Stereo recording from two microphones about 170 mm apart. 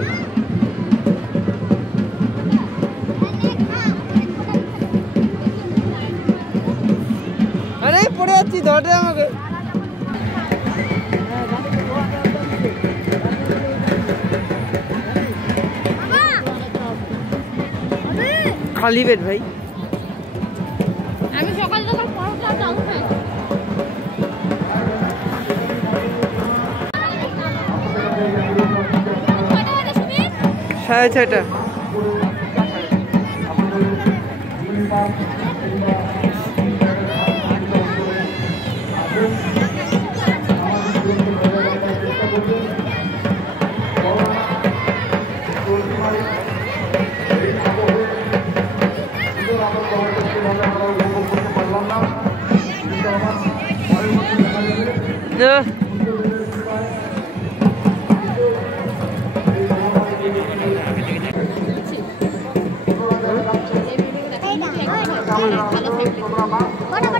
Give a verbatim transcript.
अरे पड़े अच्छी दौड़ रहे हैं खाली पेट भाई আমি সকাল সকাল পরোটা চাউ খাই সাড়ে ছয়টা Yeah.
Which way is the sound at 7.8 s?
30° right (ahead or behind).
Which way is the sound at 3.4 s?
20° right (ahead or behind).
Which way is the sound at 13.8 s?
70° right (ahead or behind).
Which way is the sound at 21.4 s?
45° left (ahead or behind).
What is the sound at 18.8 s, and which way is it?
Speech, 15° left (ahead or behind).